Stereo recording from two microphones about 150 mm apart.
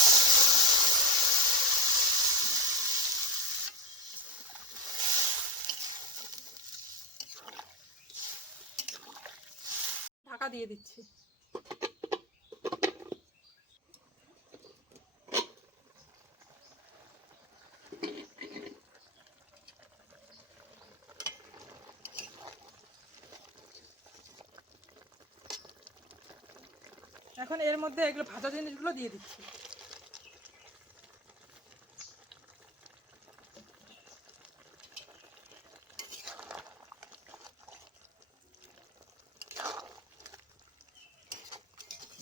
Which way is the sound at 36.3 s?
10° right (ahead or behind).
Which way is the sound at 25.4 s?
30° right (ahead or behind).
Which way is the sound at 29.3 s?
5° right (ahead or behind).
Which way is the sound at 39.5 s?
20° right (ahead or behind).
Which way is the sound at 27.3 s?
25° right (ahead or behind).